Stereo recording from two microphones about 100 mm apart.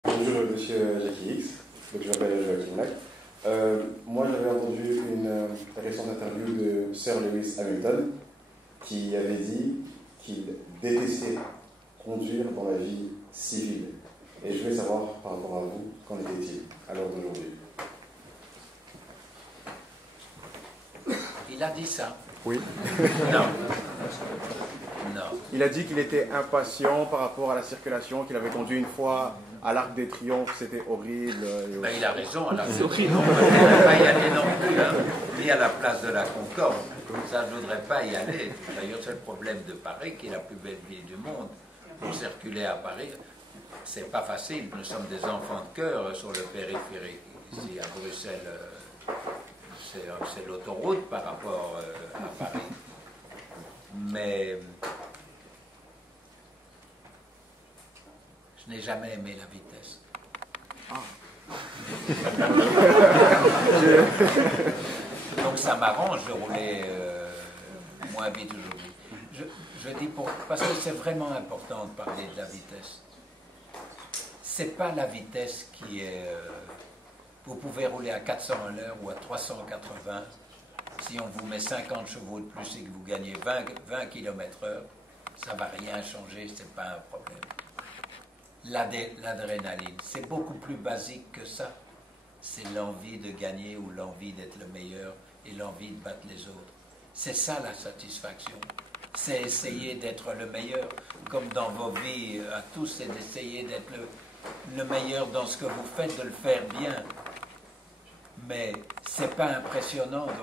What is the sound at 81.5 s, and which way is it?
A man's voice, 10° right (ahead or behind).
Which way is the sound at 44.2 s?
10° right (ahead or behind).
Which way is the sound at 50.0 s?
15° right (ahead or behind).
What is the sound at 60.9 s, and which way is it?
Speech, 10° right (ahead or behind).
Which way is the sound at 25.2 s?
10° right (ahead or behind).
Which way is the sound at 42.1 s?
10° right (ahead or behind).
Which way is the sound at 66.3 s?
15° right (ahead or behind).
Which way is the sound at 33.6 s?
10° right (ahead or behind).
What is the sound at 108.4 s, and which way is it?
Speech, 10° right (ahead or behind).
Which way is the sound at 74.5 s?
10° right (ahead or behind).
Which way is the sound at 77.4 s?
15° right (ahead or behind).